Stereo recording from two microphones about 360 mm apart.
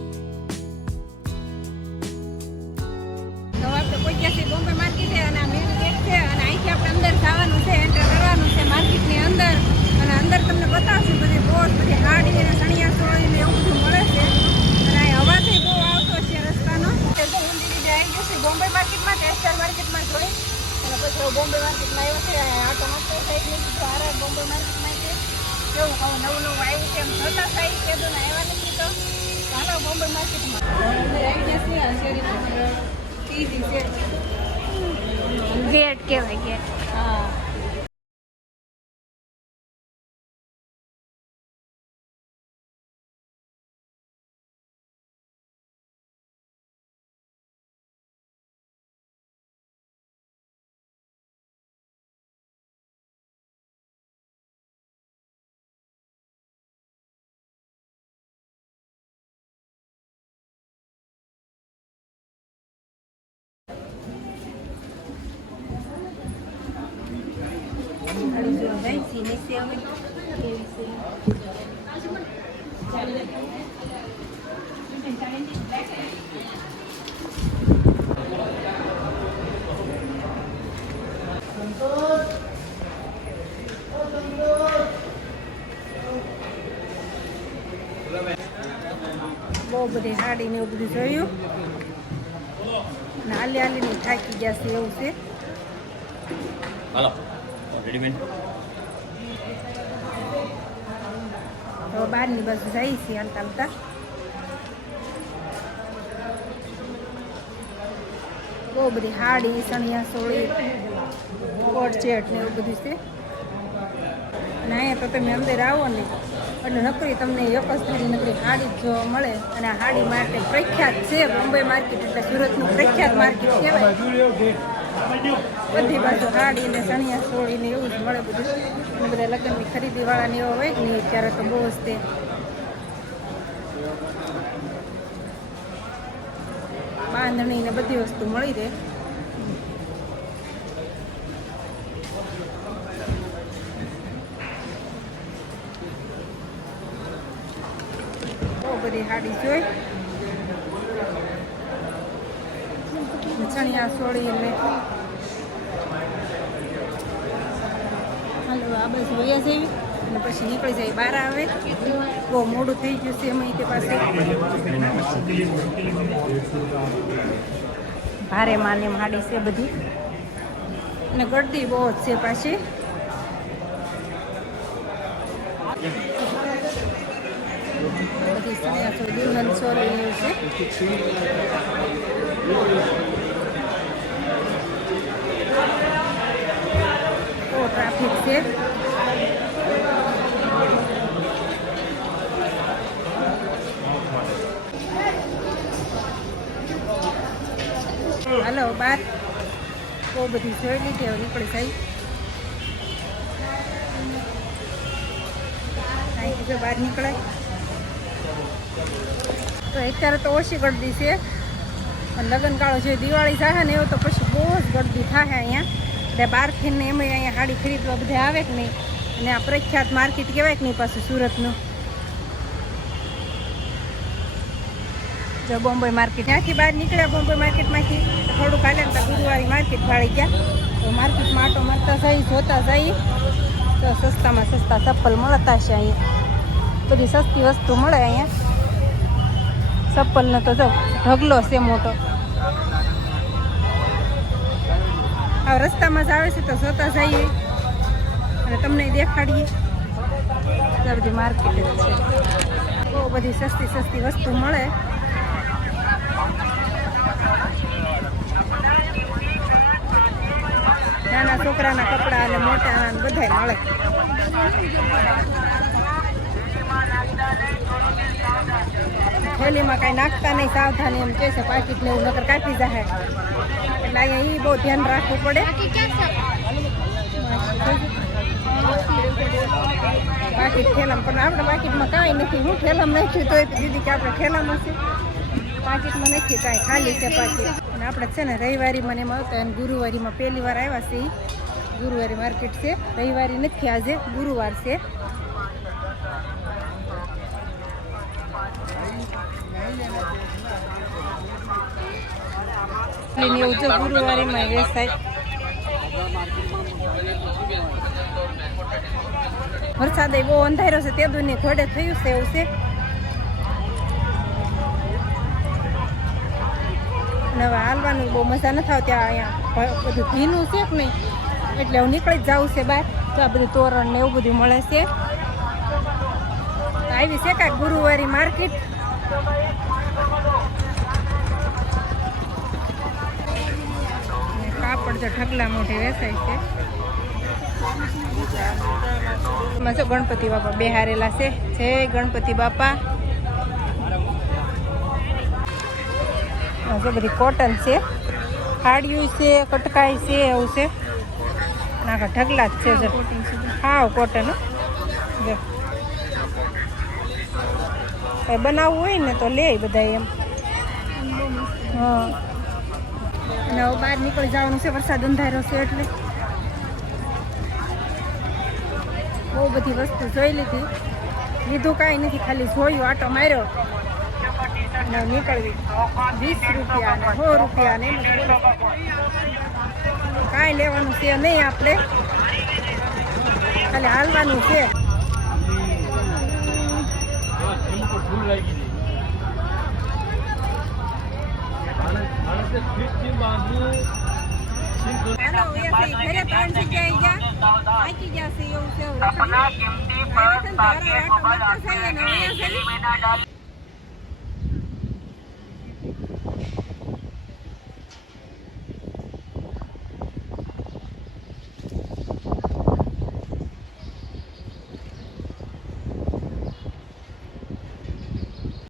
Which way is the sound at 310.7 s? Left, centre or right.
Centre.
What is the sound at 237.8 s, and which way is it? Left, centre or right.
Speech, centre.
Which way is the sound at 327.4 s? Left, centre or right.
Centre.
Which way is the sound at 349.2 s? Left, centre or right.
Left.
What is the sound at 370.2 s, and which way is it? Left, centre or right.
Speech, centre.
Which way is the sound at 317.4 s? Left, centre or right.
Centre.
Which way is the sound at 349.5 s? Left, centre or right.
Centre.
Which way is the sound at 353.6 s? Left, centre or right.
Centre.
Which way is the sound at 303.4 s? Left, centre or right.
Centre.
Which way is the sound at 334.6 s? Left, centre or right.
Centre.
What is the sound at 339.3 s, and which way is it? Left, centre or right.
Speech, centre.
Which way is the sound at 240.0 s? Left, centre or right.
Centre.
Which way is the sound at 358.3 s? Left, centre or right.
Centre.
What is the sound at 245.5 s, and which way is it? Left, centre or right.
Speech, centre.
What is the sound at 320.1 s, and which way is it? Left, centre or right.
Speech, centre.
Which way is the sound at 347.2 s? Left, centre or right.
Centre.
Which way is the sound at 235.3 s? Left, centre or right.
Centre.